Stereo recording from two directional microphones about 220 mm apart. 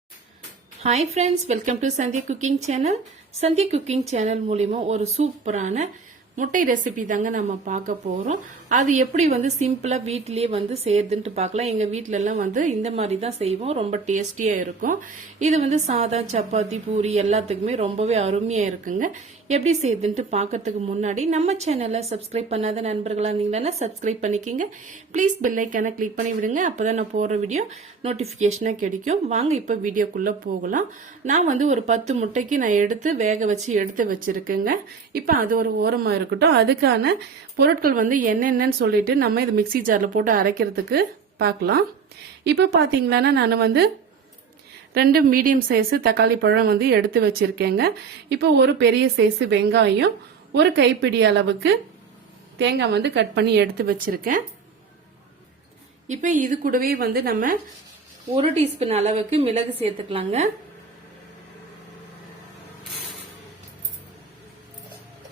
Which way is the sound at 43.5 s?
45° right (ahead or behind).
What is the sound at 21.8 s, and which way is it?
A woman's voice, 30° right (ahead or behind).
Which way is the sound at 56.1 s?
35° right (ahead or behind).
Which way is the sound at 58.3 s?
25° right (ahead or behind).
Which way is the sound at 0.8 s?
30° right (ahead or behind).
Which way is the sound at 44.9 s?
45° right (ahead or behind).